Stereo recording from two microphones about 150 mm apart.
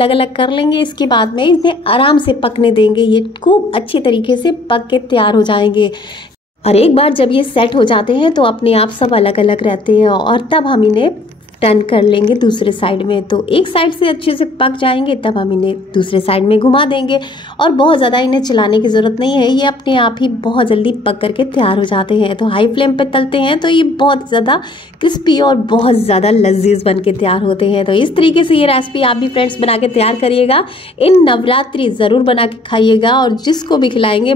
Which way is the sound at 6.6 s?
40° left (ahead or behind).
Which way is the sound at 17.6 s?
30° left (ahead or behind).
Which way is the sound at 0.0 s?
35° left (ahead or behind).